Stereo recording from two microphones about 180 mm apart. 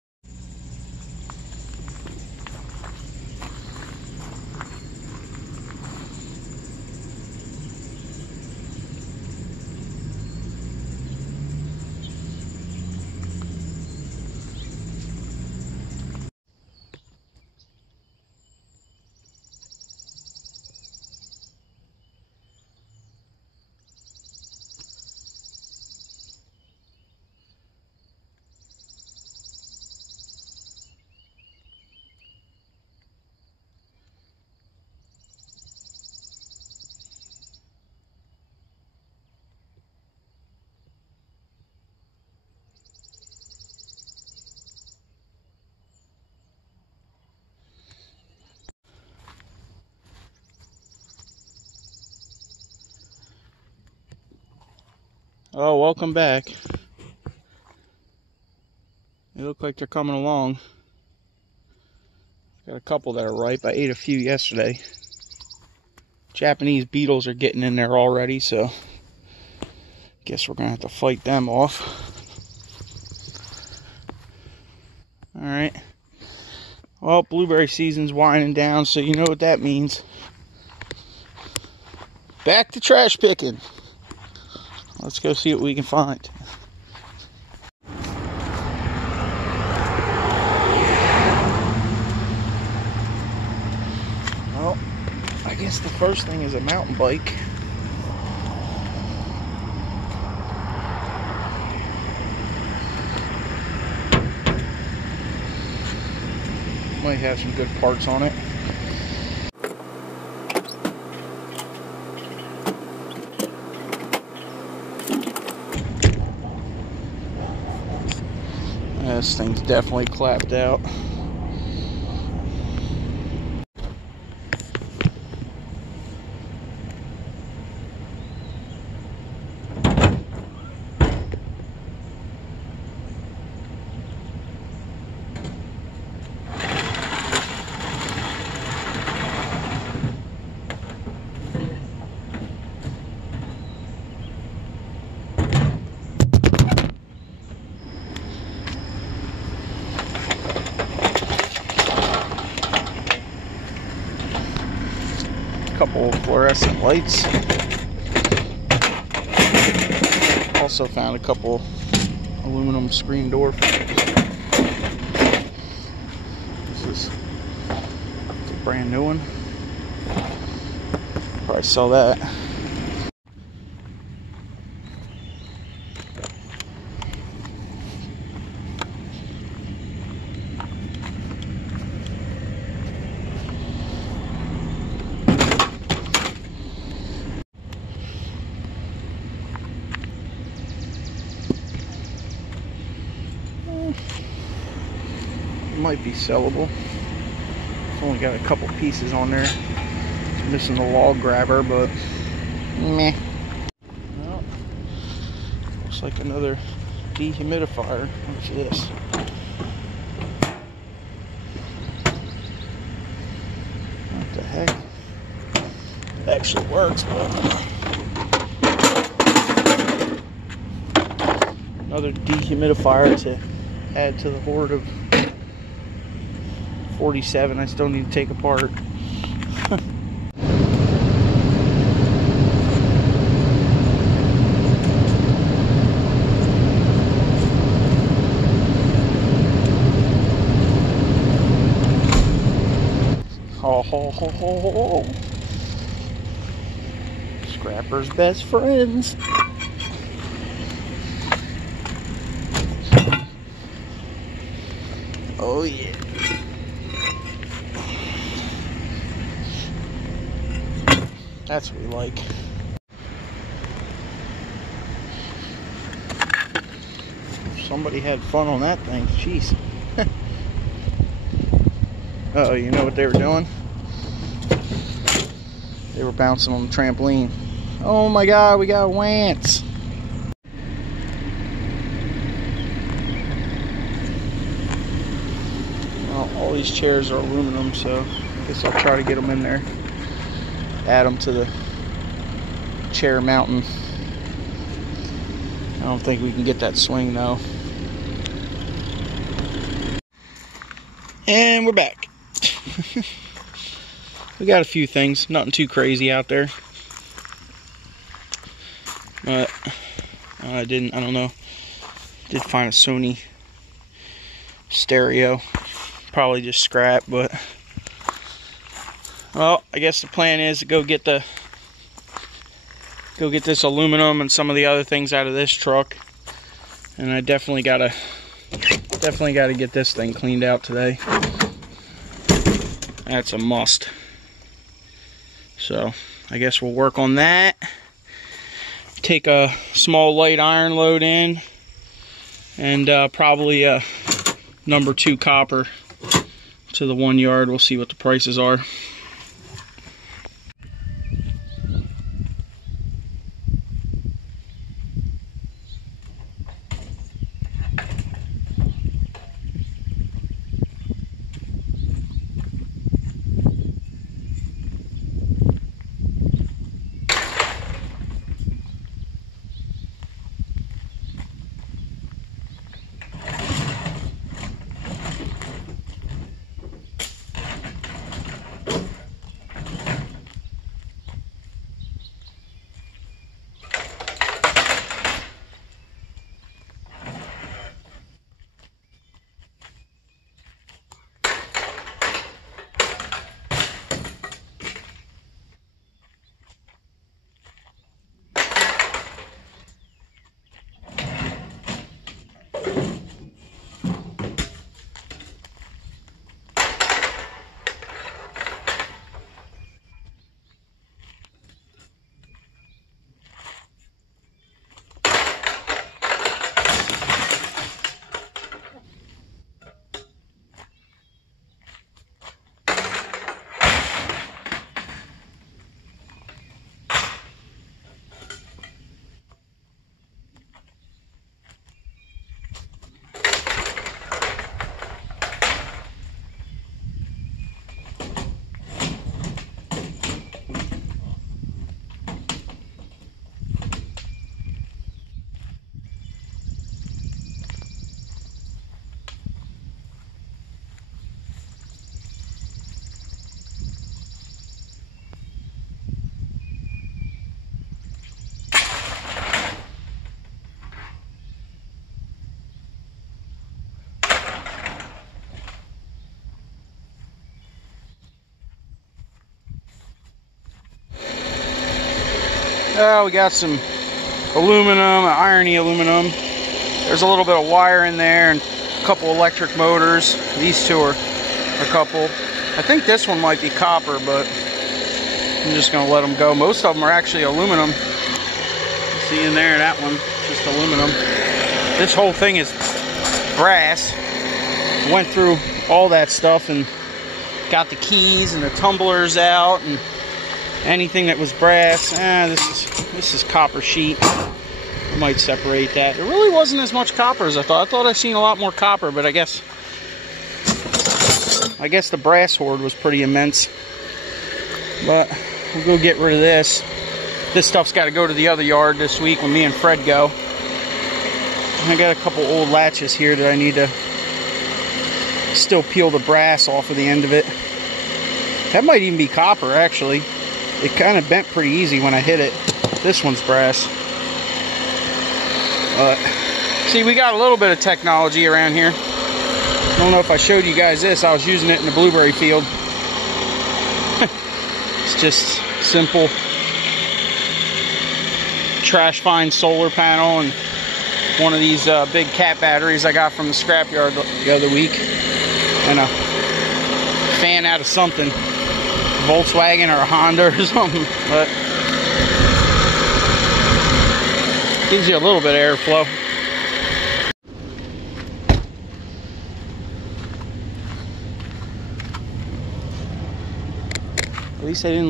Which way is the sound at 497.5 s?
25° right (ahead or behind).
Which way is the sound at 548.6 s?
45° right (ahead or behind).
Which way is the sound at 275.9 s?
60° right (ahead or behind).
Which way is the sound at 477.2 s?
5° right (ahead or behind).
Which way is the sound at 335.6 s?
30° right (ahead or behind).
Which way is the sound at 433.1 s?
5° left (ahead or behind).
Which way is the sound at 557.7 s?
45° right (ahead or behind).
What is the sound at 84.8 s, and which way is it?
Speech, 30° right (ahead or behind).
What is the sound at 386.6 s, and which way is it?
Livestock, 30° left (ahead or behind).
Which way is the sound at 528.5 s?
50° right (ahead or behind).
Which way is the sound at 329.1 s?
65° right (ahead or behind).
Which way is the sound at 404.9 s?
20° left (ahead or behind).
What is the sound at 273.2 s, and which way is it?
Speech, 65° right (ahead or behind).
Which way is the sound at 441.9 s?
25° left (ahead or behind).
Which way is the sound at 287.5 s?
45° right (ahead or behind).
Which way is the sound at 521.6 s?
35° right (ahead or behind).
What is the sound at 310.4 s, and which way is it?
Speech, 45° right (ahead or behind).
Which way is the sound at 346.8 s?
65° right (ahead or behind).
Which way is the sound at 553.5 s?
25° right (ahead or behind).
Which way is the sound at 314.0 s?
40° right (ahead or behind).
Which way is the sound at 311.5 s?
40° right (ahead or behind).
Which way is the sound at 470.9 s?
65° left (ahead or behind).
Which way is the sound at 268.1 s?
40° right (ahead or behind).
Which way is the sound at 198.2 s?
60° right (ahead or behind).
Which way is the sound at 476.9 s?
20° right (ahead or behind).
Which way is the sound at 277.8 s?
40° right (ahead or behind).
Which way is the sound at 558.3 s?
5° left (ahead or behind).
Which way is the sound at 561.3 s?
5° left (ahead or behind).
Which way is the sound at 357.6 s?
30° left (ahead or behind).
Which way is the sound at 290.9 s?
65° right (ahead or behind).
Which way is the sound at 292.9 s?
60° right (ahead or behind).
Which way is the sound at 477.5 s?
15° right (ahead or behind).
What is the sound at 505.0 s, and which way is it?
Speech, 40° right (ahead or behind).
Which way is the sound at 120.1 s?
50° right (ahead or behind).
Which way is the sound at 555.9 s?
5° left (ahead or behind).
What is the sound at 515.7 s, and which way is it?
Speech, 55° right (ahead or behind).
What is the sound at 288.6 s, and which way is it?
Speech, 55° right (ahead or behind).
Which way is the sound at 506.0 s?
20° right (ahead or behind).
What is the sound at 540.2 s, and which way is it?
Speech, 70° right (ahead or behind).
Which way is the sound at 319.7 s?
40° right (ahead or behind).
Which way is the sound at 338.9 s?
50° right (ahead or behind).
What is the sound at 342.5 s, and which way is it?
Speech, 55° right (ahead or behind).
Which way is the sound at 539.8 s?
50° right (ahead or behind).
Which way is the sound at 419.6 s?
20° left (ahead or behind).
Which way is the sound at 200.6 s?
55° right (ahead or behind).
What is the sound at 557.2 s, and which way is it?
Speech, 30° right (ahead or behind).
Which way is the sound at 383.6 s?
5° left (ahead or behind).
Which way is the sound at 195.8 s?
65° right (ahead or behind).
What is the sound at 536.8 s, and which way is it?
Speech, 30° right (ahead or behind).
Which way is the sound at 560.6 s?
5° left (ahead or behind).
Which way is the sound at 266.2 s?
5° left (ahead or behind).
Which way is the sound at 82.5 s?
40° right (ahead or behind).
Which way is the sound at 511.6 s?
45° right (ahead or behind).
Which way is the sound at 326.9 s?
55° right (ahead or behind).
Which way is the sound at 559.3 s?
45° right (ahead or behind).